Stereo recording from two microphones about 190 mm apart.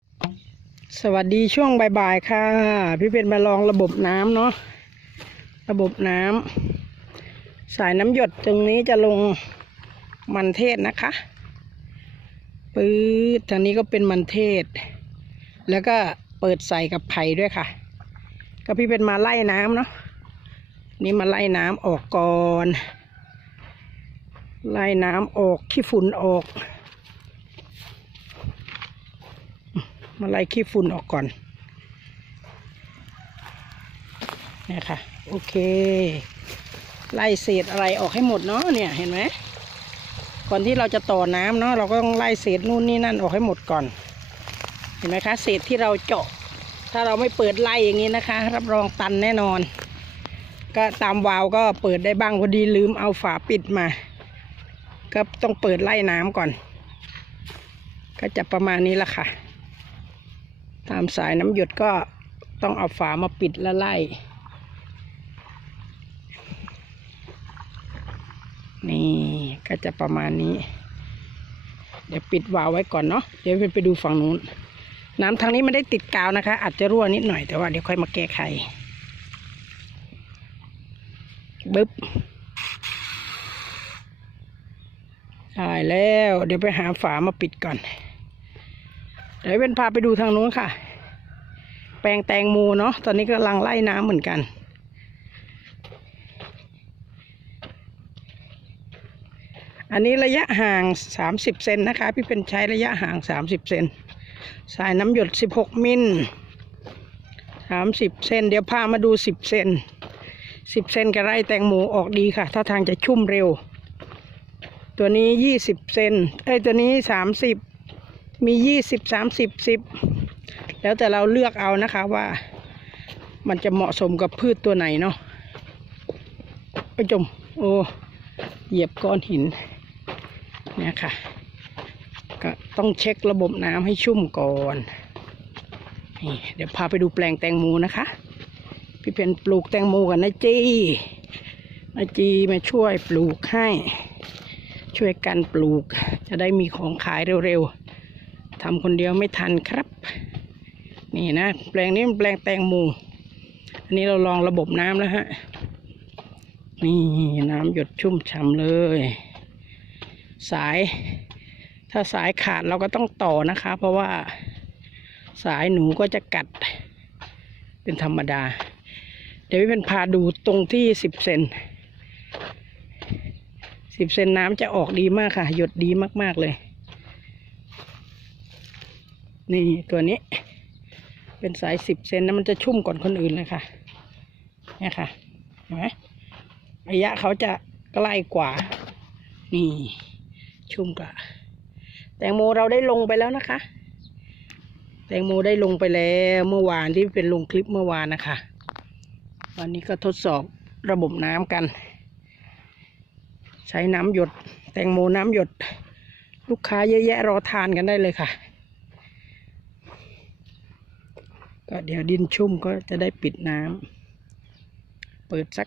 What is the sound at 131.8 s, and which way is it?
Speech, centre (ahead or behind).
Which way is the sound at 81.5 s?
5° left (ahead or behind).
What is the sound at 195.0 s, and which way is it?
Speech, centre (ahead or behind).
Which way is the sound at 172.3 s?
10° right (ahead or behind).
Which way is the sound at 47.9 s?
5° right (ahead or behind).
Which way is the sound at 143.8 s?
10° left (ahead or behind).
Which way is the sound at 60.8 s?
Centre (ahead or behind).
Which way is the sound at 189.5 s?
Centre (ahead or behind).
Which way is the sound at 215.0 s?
5° right (ahead or behind).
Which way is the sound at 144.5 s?
20° left (ahead or behind).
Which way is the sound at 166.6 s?
Centre (ahead or behind).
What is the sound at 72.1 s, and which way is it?
Speech, 20° left (ahead or behind).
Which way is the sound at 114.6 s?
Centre (ahead or behind).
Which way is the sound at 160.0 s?
Centre (ahead or behind).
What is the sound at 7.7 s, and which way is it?
Speech, 10° left (ahead or behind).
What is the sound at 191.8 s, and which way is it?
Speech, centre (ahead or behind).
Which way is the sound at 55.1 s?
5° left (ahead or behind).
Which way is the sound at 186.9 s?
5° left (ahead or behind).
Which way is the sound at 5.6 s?
5° left (ahead or behind).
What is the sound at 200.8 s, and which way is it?
Speech, 5° left (ahead or behind).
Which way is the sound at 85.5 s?
Centre (ahead or behind).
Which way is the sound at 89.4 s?
5° left (ahead or behind).